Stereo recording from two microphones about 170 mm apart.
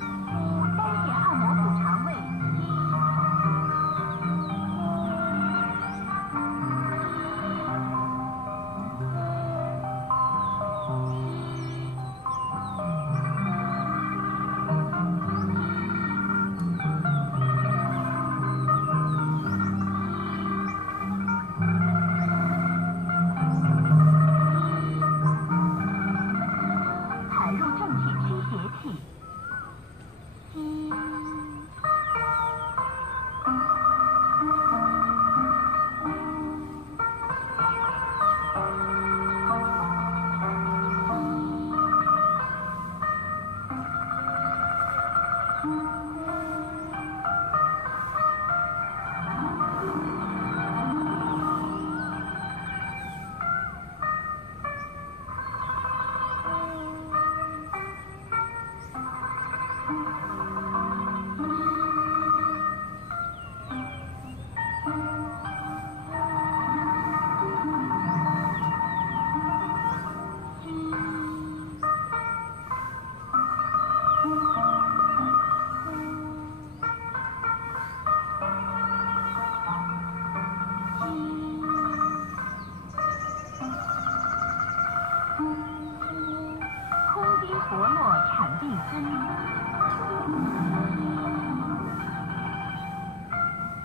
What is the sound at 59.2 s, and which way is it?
Music, 35° right (ahead or behind).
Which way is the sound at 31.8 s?
35° right (ahead or behind).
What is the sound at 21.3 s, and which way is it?
Music, 35° right (ahead or behind).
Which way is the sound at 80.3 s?
35° right (ahead or behind).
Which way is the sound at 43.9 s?
30° right (ahead or behind).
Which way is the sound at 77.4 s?
35° right (ahead or behind).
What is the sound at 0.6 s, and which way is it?
Music, 35° right (ahead or behind).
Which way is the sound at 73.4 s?
35° right (ahead or behind).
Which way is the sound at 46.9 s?
30° right (ahead or behind).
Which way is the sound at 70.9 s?
35° right (ahead or behind).